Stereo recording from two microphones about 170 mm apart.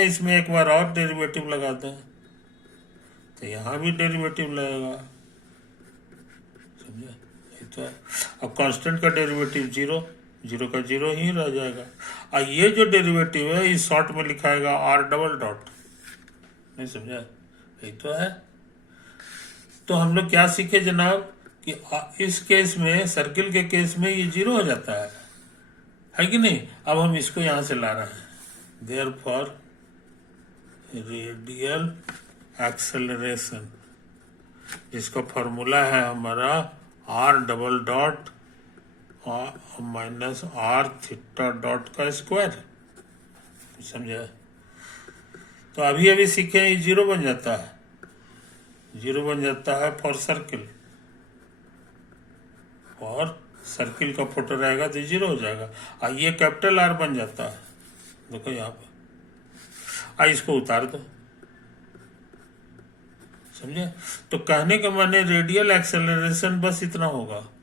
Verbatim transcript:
इसमें एक बार और डेरिवेटिव लगाते हैं तो यहाँ भी डेरिवेटिव लगेगा, समझे? तो अब कांस्टेंट का डेरिवेटिव जीरो, जीरो का जीरो ही रह जाएगा। और ये जो डेरिवेटिव है इस शॉर्ट में लिखाएगा आर डबल डॉट, नहीं समझा? यही तो है। तो हम लोग क्या सीखे जनाब कि इस केस में, सर्किल के केस में ये जीरो हो जाता है, है कि नहीं? अब हम इसको यहां से ला रहे हैं, देयरफॉर रेडियल एक्सेलरेशन, जिसका फॉर्मूला है हमारा are double dot minus are theta dot का स्क्वायर, समझा? तो अभी अभी सीखे ये जीरो बन जाता है, जीरो बन जाता है फॉर सर्किल, और सर्किल का फोटो रहेगा तो जीरो हो जाएगा। और ये कैपिटल आर बन जाता है, देखो यहाँ पे, आ इसको उतार दो, समझे? तो कहने के माने रेडियल एक्सेलरेशन बस इतना होगा।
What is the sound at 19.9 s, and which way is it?
Speech, 25° right (ahead or behind).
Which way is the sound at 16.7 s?
25° right (ahead or behind).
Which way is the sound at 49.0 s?
25° right (ahead or behind).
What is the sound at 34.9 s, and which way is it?
Speech, 25° right (ahead or behind).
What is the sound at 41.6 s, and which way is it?
Speech, 40° right (ahead or behind).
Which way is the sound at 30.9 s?
30° right (ahead or behind).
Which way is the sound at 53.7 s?
30° right (ahead or behind).